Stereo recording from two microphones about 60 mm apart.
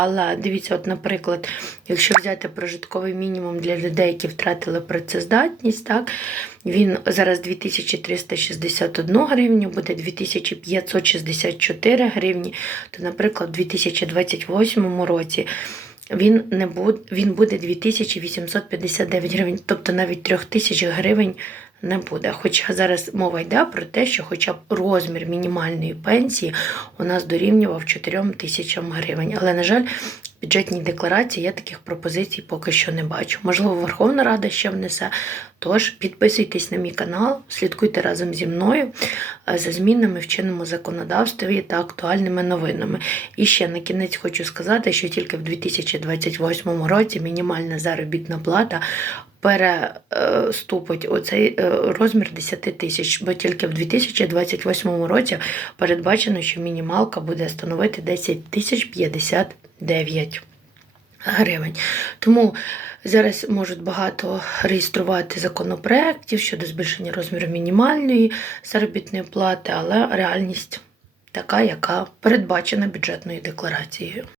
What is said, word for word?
Але дивіться, от, наприклад, якщо взяти прожитковий мінімум для людей, які втратили працездатність, так, він зараз дві тисячі триста шістдесят одна гривня, буде дві тисячі п'ятсот шістдесят чотири гривні, то, наприклад, в дві тисячі двадцять восьмому році він, не буде, він буде дві тисячі вісімсот п'ятдесят дев'ять гривень, тобто навіть трьох тисяч гривень не буде. Хоча зараз мова йде про те, що хоча б розмір мінімальної пенсії у нас дорівнював чотирьом тисячам гривень. Але, на жаль, в бюджетній декларації я таких пропозицій поки що не бачу. Можливо, Верховна Рада ще внесе. Тож підписуйтесь на мій канал, слідкуйте разом зі мною за змінами в чинному законодавстві та актуальними новинами. І ще на кінець хочу сказати, що тільки в дві тисячі двадцять восьмому році мінімальна заробітна плата переступить оцей розмір десять тисяч, бо тільки в дві тисячі двадцять восьмому році передбачено, що мінімалка буде становити десять тисяч п'ятдесят дев'ять гривень. Тому зараз можуть багато реєструвати законопроєктів щодо збільшення розміру мінімальної заробітної плати, але реальність така, яка передбачена бюджетною декларацією.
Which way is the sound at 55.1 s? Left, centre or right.
Left.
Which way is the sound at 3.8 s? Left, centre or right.
Left.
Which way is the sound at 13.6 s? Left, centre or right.
Left.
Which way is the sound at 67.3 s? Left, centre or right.
Left.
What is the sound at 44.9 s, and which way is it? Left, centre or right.
Speech, left.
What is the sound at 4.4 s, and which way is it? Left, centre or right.
Speech, left.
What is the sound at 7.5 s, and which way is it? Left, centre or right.
Speech, left.